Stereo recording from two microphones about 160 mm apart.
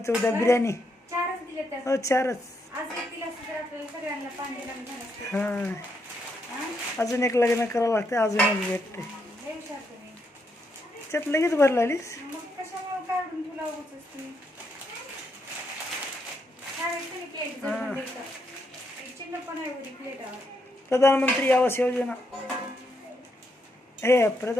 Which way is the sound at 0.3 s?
15° left (ahead or behind).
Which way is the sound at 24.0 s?
15° left (ahead or behind).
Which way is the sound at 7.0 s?
20° left (ahead or behind).